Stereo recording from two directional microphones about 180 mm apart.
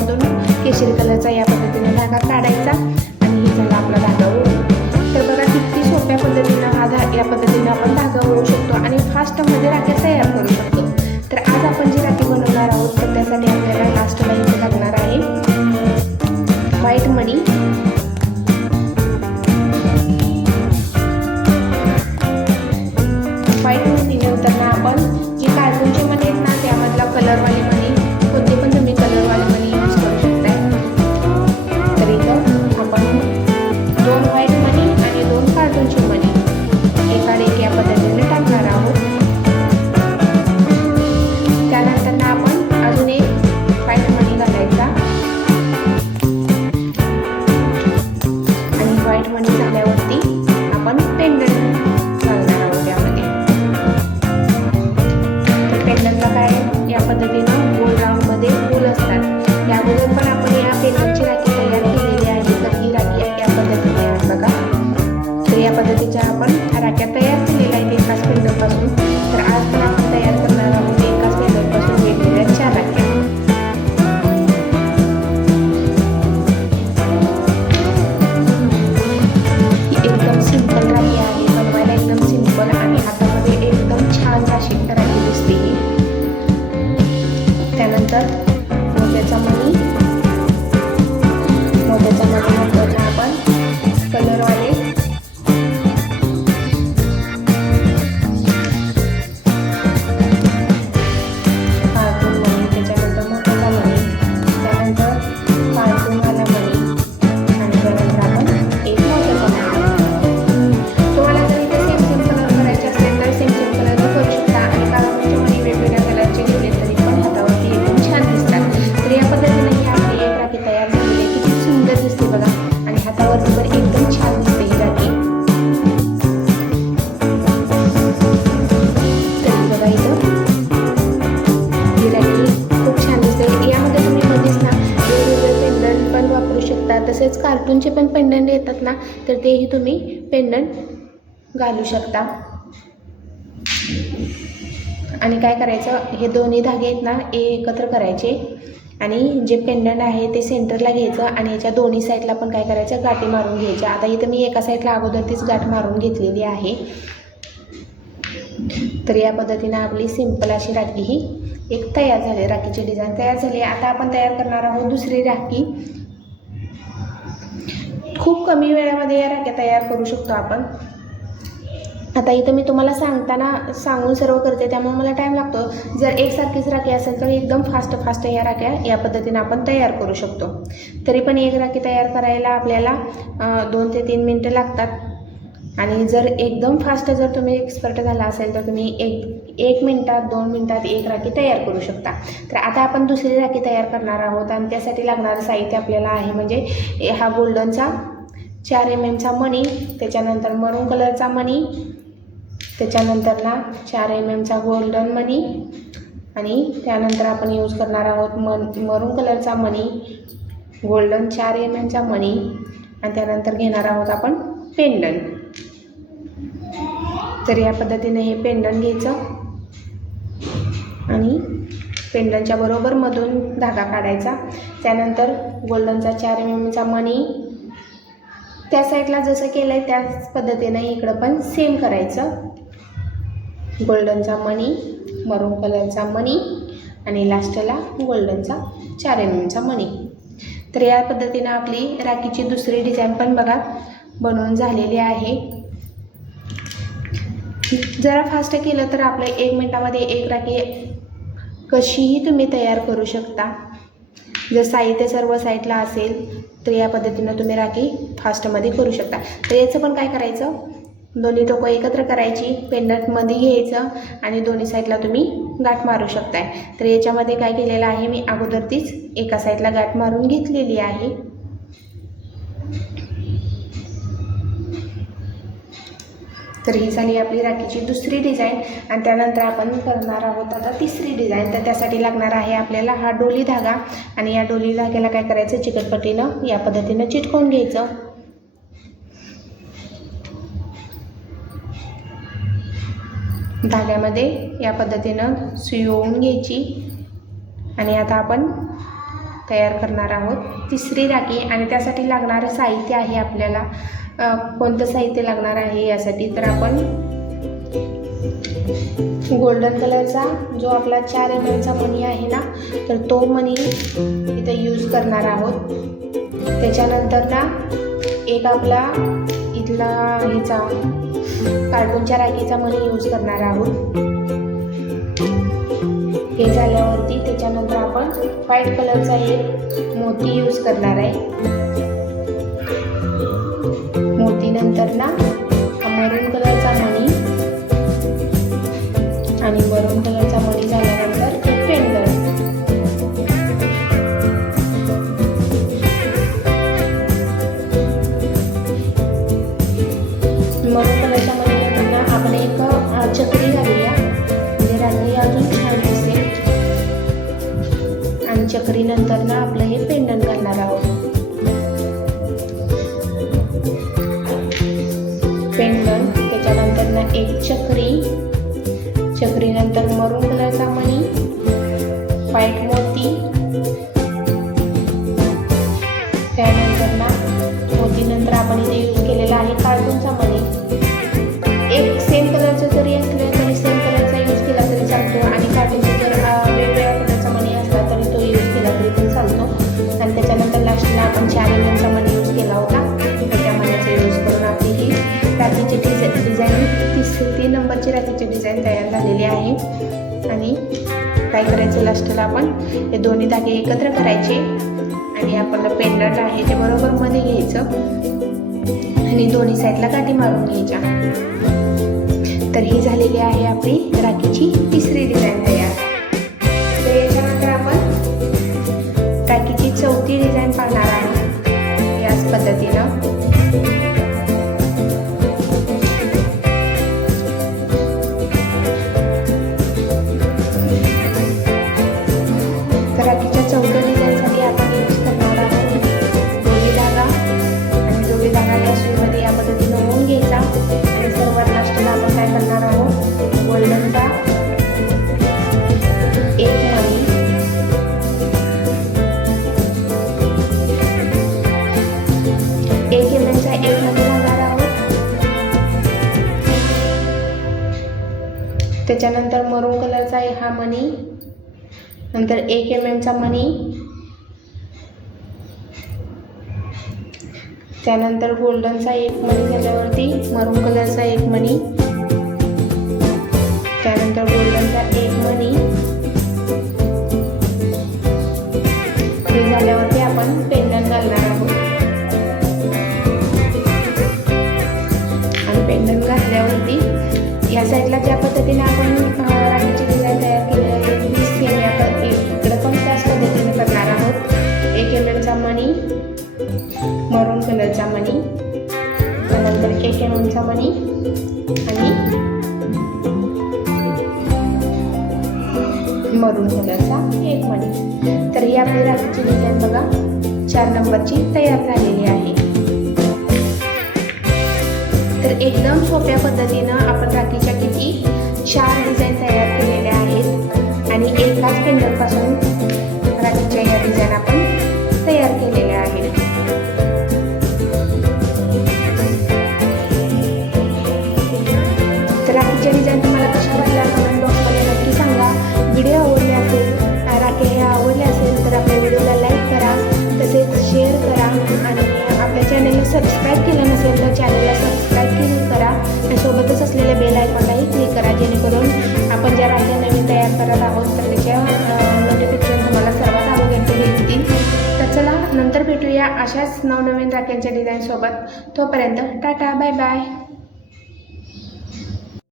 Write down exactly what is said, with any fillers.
केशरी कलरचा या पद्धतीने धागा काढायचा आणि हे झाला आपला धागा ओढून. तर बघा किती सोप्या पद्धतीनं हा धा या पद्धतीनं आपण धागा ओढू शकतो आणि फास्टमध्ये राख्या तयार करू शकतो. तर आज आपण जी राखी बनवणार आहोत तर त्यासाठी आपल्याला लास्टला इथे लागणार आहे व्हाईट मणी, व्हाईट मणी नंतर ना आपण जे कार्टूनचे मणी आहेत ना त्यामधला कलरवाले मणी, कोणते पण तुम्ही कलरवाले मणी यूज करू शकताय. तर इथं आपण दोन व्हाईट मणी आणि दोन कार्टूनचे मणी एकाड एक या पद्धतीने टाकणार आहोत. त्यानंतर ना आपण अजून एक व्हाईट मणी घालायचा आणि व्हाईट मणी झाल्यावरती आपण पेंडंट घालणार आहोत त्यामध्ये. तर पेंडंटला काय या पद्धतीनं गोल राऊंडमध्ये फूल असतात. याबरोबर पण आपण या पेंडंटची राखी तयार केलेली आहे. तर ही राखी या पद्धतीने आहे बघा. तर या पद्धतीच्या आपण राख्या तयार केलेल्या आहेत एकाच पेंडंटपासून. तर आज पण आपण तयार करणार आहोत एकाच पेंडंटपासून वेगवेगळ्या चार राख्या. ही एकदम सिंपल राखी आहे, बनवायला एकदम सिंपल आणि हातामध्ये एकदम छान अशी राखी दिसते ही. त्यानंतर मोत्याचा मणी, मोत्याचा मणी नंतर आपण कलरवाले कार्टून मणी, त्याच्यानंतर मोत्याचा मणी, त्यानंतर कार्टूनवाला मणी आणि त्यानंतर आपण एक मोत्याचा मणी. तुम्हाला जर इथे सेम सेम कलर करायचे असेल तर सेम सेम कलर करू शकता आणि कार्टूनचे मणी वेगवेगळ्या कलरचे घेतले तरी पण हातावरती एकदम छान दिसतात. तर या पद्धतीने ही आपली एक राखी तयार झालेली आहे. किती सुंदर दिसते बघा आणि हातावरती पण एकदम छान दिसते ही राखी. तर बघा इथं ही राखी खूप छान दिसते. यामध्ये तुम्ही मध्येच ना वेगवेगळे पेंडंट पण वापरू शकता. तसेच कार्टूनचे पण पेंडंट येतात ना तर तेही तुम्ही पेंडंट घालू शकता. आणि काय करायचं, हे दोन्ही धागे आहेत ना एकत्र करायचे आणि जे पेंडंट आहे ते सेंटरला घ्यायचं आणि याच्या दोन्ही साईडला पण काय करायचं गाठी मारून घ्यायच्या. आता इथं मी एका साईडला अगोदर तीच गाठ मारून घेतलेली आहे. तर या पद्धतीनं आपली सिंपल अशी राखी ही एक तयार झाली, राखीची डिझाईन तयार झाली. आता आपण तयार करणार आहोत दुसरी राखी. खूप कमी वेळामध्ये या राख्या तयार करू शकतो आपण. आता इथं मी तुम्हाला सांगताना सांगून सर्व करते त्यामुळे मला टाईम लागतो. जर एकसारखीच राखी असेल तर एकदम फास्ट फास्ट या राख्या या पद्धतीने आपण तयार करू शकतो. तरी पण एक राखी तयार करायला आपल्याला दोन ते तीन मिनटं लागतात आणि जर एकदम फास्ट जर तुम्ही एक्सपर्ट झाला असेल तर तुम्ही एक एक मिनटात दोन मिनटात एक राखी तयार करू शकता. तर आता आपण दुसरी राखी तयार करणार आहोत आणि त्यासाठी लागणारं साहित्य आपल्याला आहे म्हणजे हा गोल्डनचा चार एम एमचा मणी, त्याच्यानंतर मरून कलरचा मणी, त्याच्यानंतर ना चार एम एमचा गोल्डन मणी आणि त्यानंतर आपण यूज करणार आहोत मन मरून कलरचा मणी, गोल्डन चार एम एमचा मणी आणि त्यानंतर घेणार आहोत आपण पेंडंट. तर या पद्धतीने हे पेंडंट घ्यायचं आणि पेंडंटच्या बरोबर मधून धागा काढायचा. त्यानंतर गोल्डनचा चार एम एमचा मणी त्या साईडला जसं केलं आहे त्याच पद्धतीने इकडं पण सेम करायचं. गोल्डनचा मणी, मरून कलरचा मणी आणि लास्टला गोल्डनचा चार एम एमचा मणी. तर या पद्धतीनं आपली राखीची दुसरी डिझाईन पण बघा बनवून झालेली आहे. जरा फास्ट केलं तर आपल्या एक मिनटामध्ये एक राखी कशीही तुम्ही तयार करू शकता. जर साहित्य सर्व साईडला असेल तर या पद्धतीनं तुम्ही राखी फास्टमध्ये करू शकता. तर याचं पण काय करायचं, दोन्ही टोकं एकत्र करायची, पेंडंटमध्ये घ्यायचं आणि दोन्ही साईडला तुम्ही गाठ मारू शकताय. तर याच्यामध्ये काय केलेलं आहे मी अगोदर तीच एका साईडला गाठ मारून घेतलेली आहे. तर ही झाली आपली राखीची दुसरी डिझाईन आणि त्यानंतर आपण करणार आहोत आता तिसरी डिझाईन. तर त्यासाठी लागणार आहे आपल्याला हा डोली धागा आणि या डोली धाग्याला काय करायचं चिकटपट्टीनं या पद्धतीनं चिटकवून घ्यायचं. धाग्यामध्ये या पद्धतीनं सुई ओवून घ्यायची आणि आता आपण तयार करणार आहोत तिसरी राखी। आणि त्यासाठी लागणारं साहित्य आहे आपल्याला कोणतं साहित्य लागणार आहे यासाठी, तर आपण गोल्डन कलरचा जो आपला चार एम एमचा मणी आहे ना, तर तो मणी इथे यूज करणार आहोत। त्याच्यानंतर ना एक आपला इथला ह्याचा कार्टूनच्या राखीचा मणी यूज करणार आहोत। हे झाल्यावरती त्याच्यानंतर आपण व्हाईट कलरचा एक मोती यूज करणार आहे। मोती नंतर ना मरून कलरचा मणी आणि मरून कलरचा मणी झाल्यानंतर एक पेंडंट। मरून कलरच्या मणीनंतर ना आपण एक चक्री घालूया, म्हणजे राखी अजून छान दिसेल। आणि चक्री नंतर ना आपलं हे पेंडंट करणार आहोत। पेंडंट त्याच्यानंतर ना एक चक्री, चक्री नंतर मरून कलरचा मणी, व्हाईट मोती, त्यानंतर ना मोती नंतर आपण इथे यूज केलेला आहे कार्टूनचा मणी। एक सेम कलरचा जरी असला तरी सेम कलरचा यूज केला तरी चालतो, आणि कार्टूनचा जर वेगवेगळ्या कलरचा मणी असला तरी तो यूज केला तरी पण चालतो। आणि त्याच्यानंतर लास्टला आपण चार एम एमचा मणी यूज केला होता, त्या मण्याचा यूज करून आपली ही राखीची डिझाईन तीस तीन नंबरची राखीची डिझाईन तयार झालेली आहे। आणि काय करायचं लास्टला आपण हे दोन्ही धागे एकत्र करायचे आणि आपलं पेंडंट आहे ते बरोबर मध्ये घ्यायचं आणि दोन्ही साईडला गाठी मारून घ्यायच्या। तर ही झालेली आहे आपली राखीची तिसरी डिझाईन तयार। तर याच्यानंतर आपण राखीची चौथी डिझाईन पाहणार आहोत याच पद्धतीनं। तर राखीच्या चौथ्या डिझाईनसाठी आपण यूज करणार आहोत दोरी धागा, आणि दोरी धागा या सुईमध्ये या पद्धतीनं ओवून घ्यायचा। आणि सर्वात लास्टला आपण काय करणार आहोत, गोल्डनचा एक मणी, एक एम एमचा एक मणी घालणार आहोत। त्याच्यानंतर मरून कलरचा हा मणी, नंतर एक एम एमचा मणी, त्यानंतर गोल्डनचा एक मणी झाल्यावरती मरून कलरचा एक मणी, त्यानंतर गोल्डनचा एक मणी। हे झाल्यावरती आपण पेंडंट घालणार आहोत, आणि पेंडंट घातल्यावरती या साईडला ज्या पद्धतीने आपण राखीची डिझाईन तयार केली आहे ती सेम इकडे पण त्याच पद्धतीने करणार आहोत। एक एम एमचा मणी, मरून कलरचा मणी, त्यानंतर एक एम एमचा मणी आणि मरून कलरचा एक मणी। तर ही आपली राखीची डिझाईन बघा चार नंबरची तयार झालेली आहे। तर एकदम सोप्या पद्धतीनं आपण राखीच्या किती चार डिझाईन तयार केलेल्या आहेत, आणि एकाच पेंडंटपासून राखीच्या या डिझाईन आपण तयार केलेल्या आहेत। तर राखीच्या डिझाईन तुम्हाला कशा वाटल्या कमेंट बॉक्समध्ये नक्की सांगा। व्हिडिओ आवडले असेल, राखी हे आवडले असेल तर आपल्या व्हिडिओला लाईक करा, तसेच शेअर करा, आणि आपल्या चॅनलला सबस्क्राईब केलं नसेल तर चॅनलला सबस्क्राईब केलं करा, आणि सोबतच असलेल्या बेल आयकॉनलाही क्लिक करा, जेणेकरून आपण ज्या राख्या नवीन तयार करत आहोत तर त्याच्या नोटिफिकेशन तुम्हाला सर्वात अगोदर भेटतील। तर चला नंतर भेटूया अशाच नवनवीन राख्यांच्या डिझाईनसोबत। तोपर्यंत टाटा, बाय बाय।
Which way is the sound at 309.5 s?
35° right (ahead or behind).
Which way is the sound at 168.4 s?
50° right (ahead or behind).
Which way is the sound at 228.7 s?
40° right (ahead or behind).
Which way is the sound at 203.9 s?
40° right (ahead or behind).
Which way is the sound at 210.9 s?
40° right (ahead or behind).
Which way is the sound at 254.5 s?
45° right (ahead or behind).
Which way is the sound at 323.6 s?
Centre (ahead or behind).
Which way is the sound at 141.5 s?
45° right (ahead or behind).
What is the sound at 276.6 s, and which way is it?
A woman's voice, 50° right (ahead or behind).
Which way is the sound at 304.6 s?
45° right (ahead or behind).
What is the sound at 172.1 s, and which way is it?
A woman's voice, 35° right (ahead or behind).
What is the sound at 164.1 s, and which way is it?
A woman's voice, 50° right (ahead or behind).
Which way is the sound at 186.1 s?
45° right (ahead or behind).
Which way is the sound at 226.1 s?
40° right (ahead or behind).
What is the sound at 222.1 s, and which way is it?
A woman's voice, 45° right (ahead or behind).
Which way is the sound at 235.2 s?
40° right (ahead or behind).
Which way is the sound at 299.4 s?
45° right (ahead or behind).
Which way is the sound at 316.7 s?
40° right (ahead or behind).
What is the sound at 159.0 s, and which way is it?
A woman's voice, 45° right (ahead or behind).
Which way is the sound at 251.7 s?
40° right (ahead or behind).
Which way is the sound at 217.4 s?
45° right (ahead or behind).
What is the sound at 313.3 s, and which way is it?
Music, 40° right (ahead or behind).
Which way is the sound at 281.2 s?
50° right (ahead or behind).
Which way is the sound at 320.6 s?
Centre (ahead or behind).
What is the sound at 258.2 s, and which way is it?
A woman's voice, 45° right (ahead or behind).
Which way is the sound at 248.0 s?
50° right (ahead or behind).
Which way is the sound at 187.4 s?
45° right (ahead or behind).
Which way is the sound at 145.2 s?
45° right (ahead or behind).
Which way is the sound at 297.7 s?
45° right (ahead or behind).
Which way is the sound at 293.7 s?
50° right (ahead or behind).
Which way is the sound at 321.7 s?
45° right (ahead or behind).